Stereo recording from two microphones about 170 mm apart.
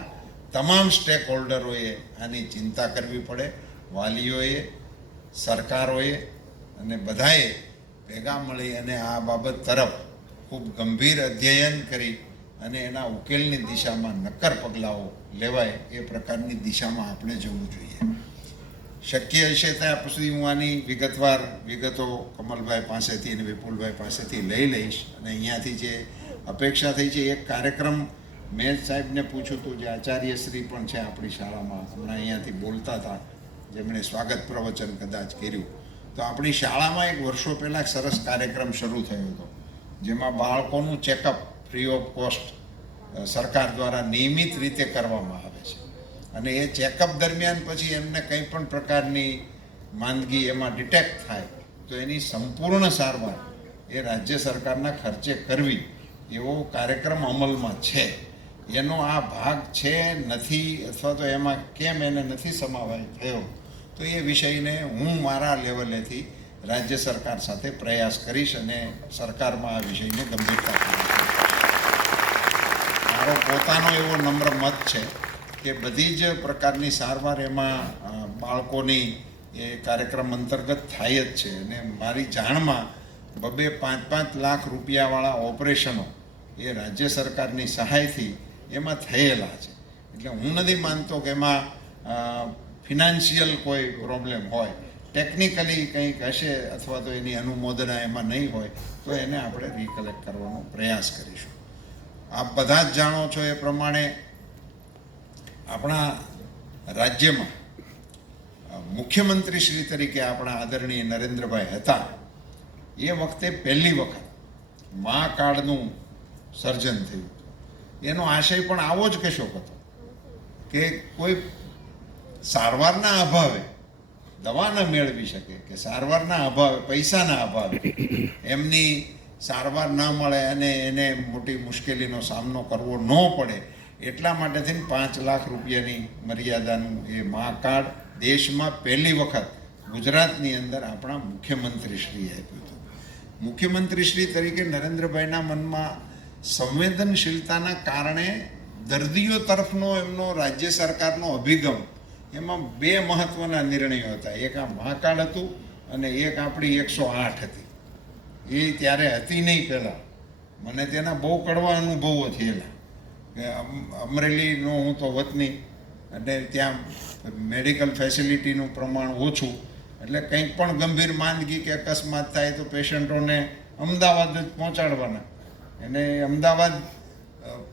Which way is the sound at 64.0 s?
45° left (ahead or behind).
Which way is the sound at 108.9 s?
50° left (ahead or behind).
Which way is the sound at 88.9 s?
45° left (ahead or behind).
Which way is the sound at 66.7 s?
45° left (ahead or behind).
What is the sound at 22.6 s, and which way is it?
A man's voice, 45° left (ahead or behind).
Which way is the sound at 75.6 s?
45° left (ahead or behind).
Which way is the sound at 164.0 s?
45° left (ahead or behind).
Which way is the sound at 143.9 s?
50° left (ahead or behind).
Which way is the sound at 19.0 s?
40° left (ahead or behind).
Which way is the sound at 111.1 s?
45° left (ahead or behind).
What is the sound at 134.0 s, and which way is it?
A man's voice, 50° left (ahead or behind).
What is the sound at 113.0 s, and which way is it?
A man's voice, 45° left (ahead or behind).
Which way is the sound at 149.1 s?
45° left (ahead or behind).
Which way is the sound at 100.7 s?
45° left (ahead or behind).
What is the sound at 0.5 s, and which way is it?
A man's voice, 45° left (ahead or behind).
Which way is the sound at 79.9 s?
45° left (ahead or behind).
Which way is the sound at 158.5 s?
45° left (ahead or behind).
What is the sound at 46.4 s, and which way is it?
A man's voice, 45° left (ahead or behind).